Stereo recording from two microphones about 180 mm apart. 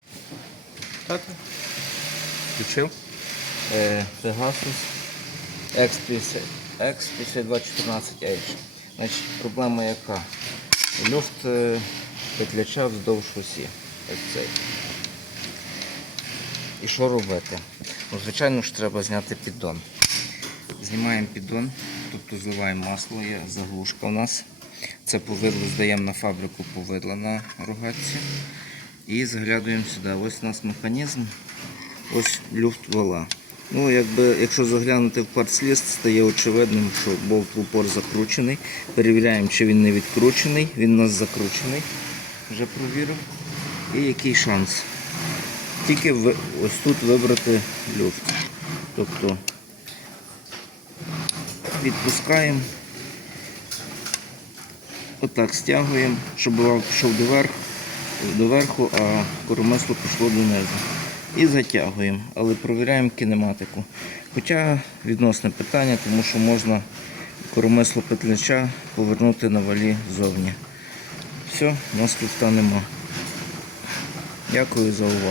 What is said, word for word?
Так. Включив. Pegasus ікс п'ятдесят два чотирнадцять ейч. Значить, проблема яка? Люфт петляча вздовж осі. Ось цей. І що робити? Ну, звичайно ж треба зняти піддон. Знімаємо піддон, тобто зливаємо масло, є заглушка у нас. Це повидло здаємо на фабрику повидла на рогатці. І заглядуємо сюди. Ось у нас механізм, ось люфт вала. Ну, якби, якщо заглянути в партсліст, стає очевидним, що болт в упор закручений. Перевіряємо, чи він не відкручений. Він у нас закручений, вже провірив. І який шанс? Тільки в, ось тут вибрати люфт. Тобто відпускаємо, отак стягуємо, щоб вал пішов доверху, доверху, а коромисло пішло донизу. І затягуємо, але провіряємо кінематику. Хоча відносне питання, тому що можна коромисло петляча повернути на валі ззовні. Все, у нас люфта нема. Дякую за увагу.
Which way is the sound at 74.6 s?
60° left (ahead or behind).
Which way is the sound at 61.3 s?
50° left (ahead or behind).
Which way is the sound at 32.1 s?
80° left.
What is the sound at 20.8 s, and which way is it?
Speech, 60° left (ahead or behind).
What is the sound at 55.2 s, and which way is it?
Speech, 60° left (ahead or behind).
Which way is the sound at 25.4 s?
60° left (ahead or behind).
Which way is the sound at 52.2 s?
55° left (ahead or behind).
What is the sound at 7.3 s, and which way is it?
Speech, 30° left (ahead or behind).